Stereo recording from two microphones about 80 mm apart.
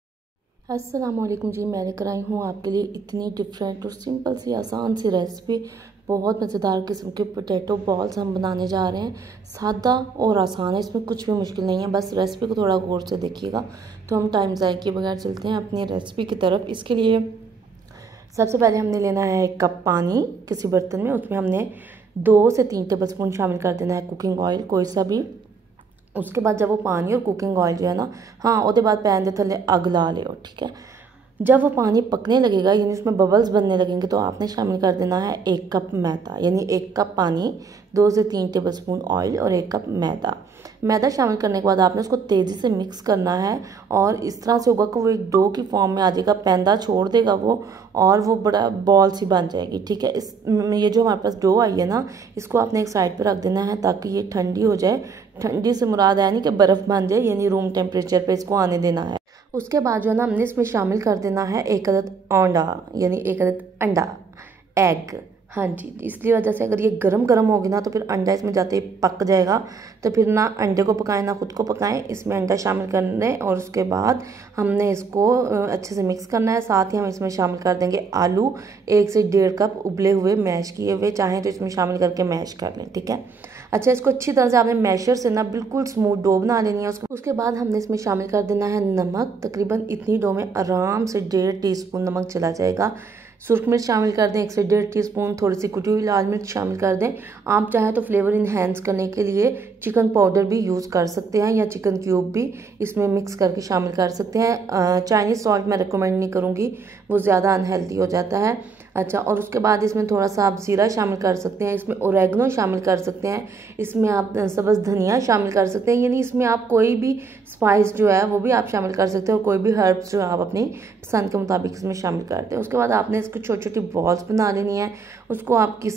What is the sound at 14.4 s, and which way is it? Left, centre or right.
A woman's voice, right.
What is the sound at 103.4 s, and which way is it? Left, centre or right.
A woman's voice, right.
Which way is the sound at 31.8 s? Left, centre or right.
Right.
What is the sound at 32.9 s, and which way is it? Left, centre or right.
A woman's voice, right.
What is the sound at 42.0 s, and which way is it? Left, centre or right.
A woman's voice, right.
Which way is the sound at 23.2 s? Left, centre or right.
Right.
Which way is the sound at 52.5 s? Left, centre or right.
Right.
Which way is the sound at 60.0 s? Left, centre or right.
Right.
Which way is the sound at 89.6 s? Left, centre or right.
Right.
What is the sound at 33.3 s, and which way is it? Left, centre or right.
A woman's voice, right.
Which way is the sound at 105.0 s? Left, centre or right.
Right.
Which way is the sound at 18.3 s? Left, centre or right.
Right.